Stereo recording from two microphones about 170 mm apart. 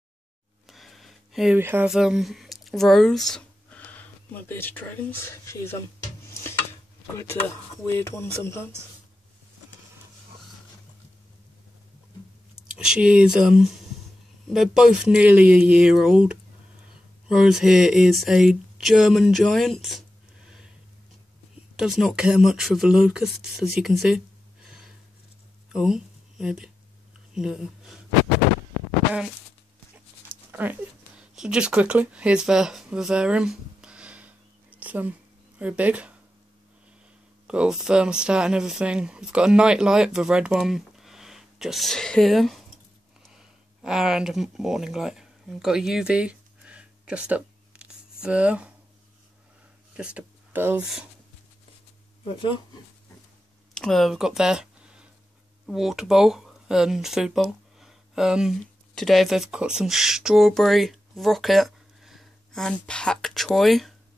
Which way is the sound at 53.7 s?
5° left (ahead or behind).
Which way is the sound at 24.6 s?
5° right (ahead or behind).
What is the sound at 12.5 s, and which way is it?
Speech, 5° right (ahead or behind).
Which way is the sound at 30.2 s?
10° right (ahead or behind).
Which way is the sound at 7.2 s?
15° left (ahead or behind).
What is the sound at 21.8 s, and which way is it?
Speech, 5° right (ahead or behind).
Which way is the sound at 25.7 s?
5° right (ahead or behind).